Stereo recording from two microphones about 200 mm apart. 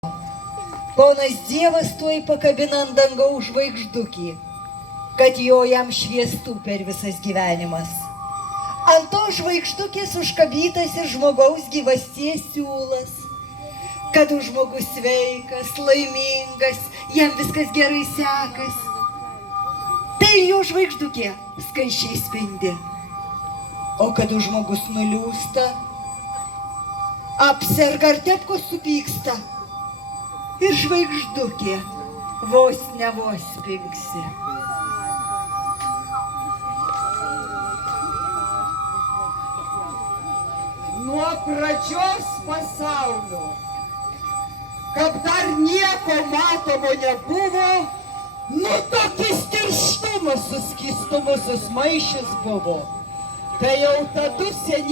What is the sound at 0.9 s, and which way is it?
Speech, 35° right (ahead or behind).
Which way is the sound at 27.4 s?
20° right (ahead or behind).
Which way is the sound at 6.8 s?
35° right (ahead or behind).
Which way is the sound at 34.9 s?
10° right (ahead or behind).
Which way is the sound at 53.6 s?
30° right (ahead or behind).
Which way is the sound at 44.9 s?
20° right (ahead or behind).